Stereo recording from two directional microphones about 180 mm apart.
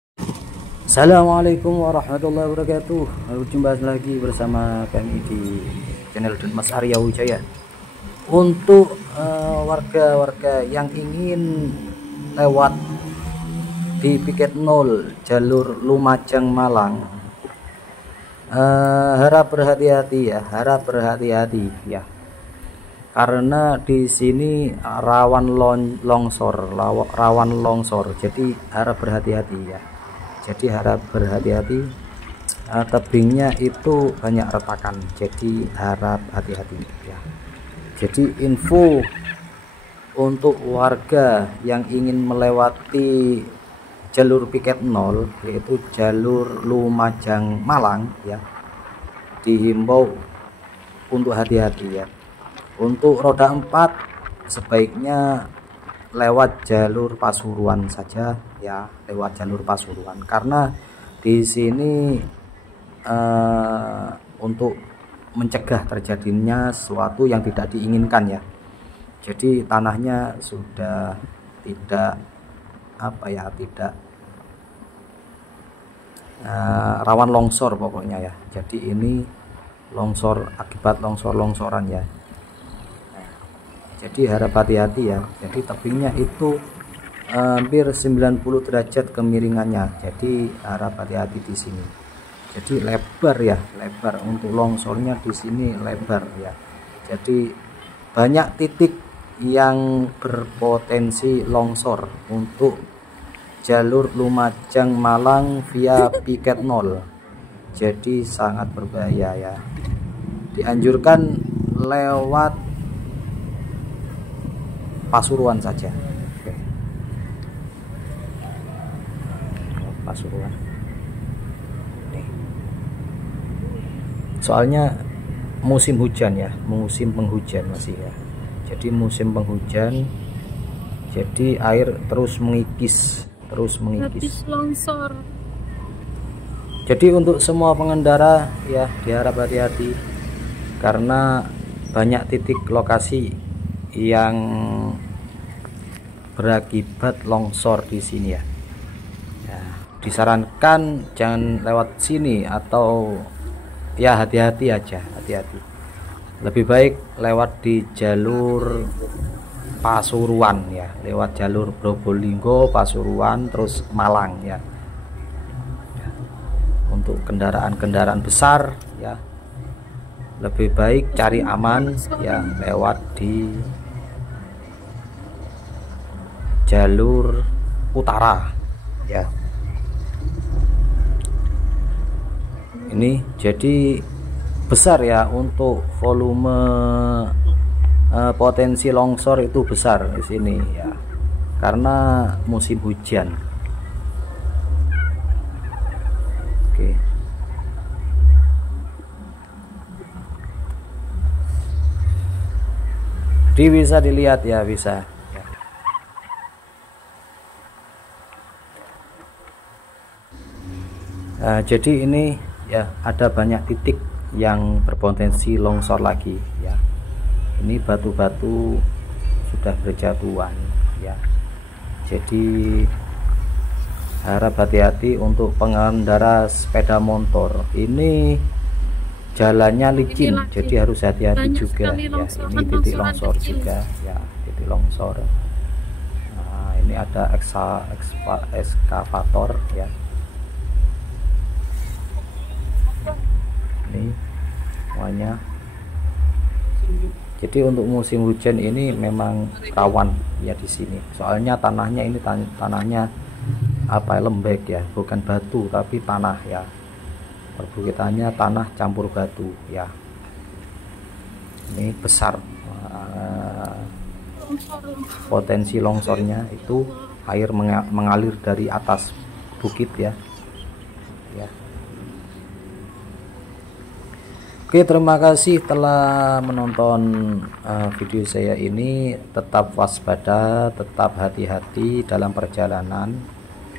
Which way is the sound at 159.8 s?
5° left (ahead or behind).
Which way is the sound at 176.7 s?
10° left (ahead or behind).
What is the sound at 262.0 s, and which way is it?
Speech, 20° left (ahead or behind).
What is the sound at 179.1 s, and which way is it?
Speech, 20° left (ahead or behind).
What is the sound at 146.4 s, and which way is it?
Speech, 10° left (ahead or behind).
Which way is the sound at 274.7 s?
20° left (ahead or behind).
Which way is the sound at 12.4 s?
15° left (ahead or behind).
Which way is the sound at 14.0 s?
15° left (ahead or behind).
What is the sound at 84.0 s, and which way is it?
Speech, 15° left (ahead or behind).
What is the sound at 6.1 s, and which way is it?
Speech, 15° left (ahead or behind).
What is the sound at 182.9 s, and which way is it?
Speech, 10° left (ahead or behind).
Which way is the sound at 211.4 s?
15° left (ahead or behind).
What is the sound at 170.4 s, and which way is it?
Speech, 10° left (ahead or behind).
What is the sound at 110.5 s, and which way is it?
Speech, 15° left (ahead or behind).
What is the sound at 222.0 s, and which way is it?
Speech, 15° left (ahead or behind).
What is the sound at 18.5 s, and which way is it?
Speech, 15° left (ahead or behind).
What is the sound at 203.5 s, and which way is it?
Speech, 10° left (ahead or behind).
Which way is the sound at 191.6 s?
15° left (ahead or behind).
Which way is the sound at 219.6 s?
15° left (ahead or behind).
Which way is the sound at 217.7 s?
15° left (ahead or behind).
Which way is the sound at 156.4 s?
5° left (ahead or behind).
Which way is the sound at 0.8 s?
10° left (ahead or behind).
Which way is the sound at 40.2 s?
10° left (ahead or behind).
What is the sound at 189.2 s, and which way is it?
Speech, 10° left (ahead or behind).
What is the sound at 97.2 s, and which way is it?
Speech, 15° left (ahead or behind).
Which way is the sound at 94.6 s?
10° left (ahead or behind).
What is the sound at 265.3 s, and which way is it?
Speech, 20° left (ahead or behind).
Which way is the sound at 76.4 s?
15° left (ahead or behind).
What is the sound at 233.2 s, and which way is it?
Speech, 20° left (ahead or behind).